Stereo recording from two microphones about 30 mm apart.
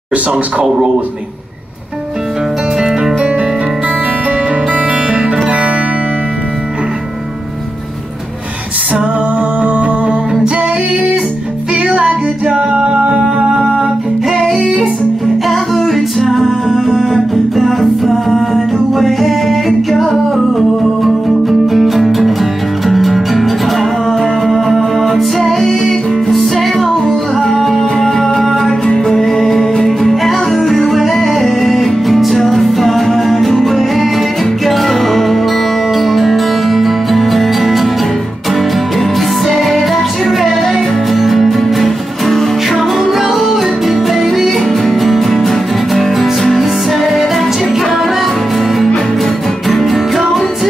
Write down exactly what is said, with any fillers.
This song's called Roll With Me. Some days feel like a dark haze. Every time that I find a way to go, I'll take the same old heartbreak every way till I find a way to go. If you say that you're ready, come on, roll with me, baby. Till you say that you're coming, going to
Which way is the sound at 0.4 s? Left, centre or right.
Right.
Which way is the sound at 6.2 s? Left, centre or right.
Right.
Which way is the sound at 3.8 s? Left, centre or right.
Right.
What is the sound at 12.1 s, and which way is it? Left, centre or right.
Music, right.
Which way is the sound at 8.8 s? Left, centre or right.
Right.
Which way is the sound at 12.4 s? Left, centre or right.
Right.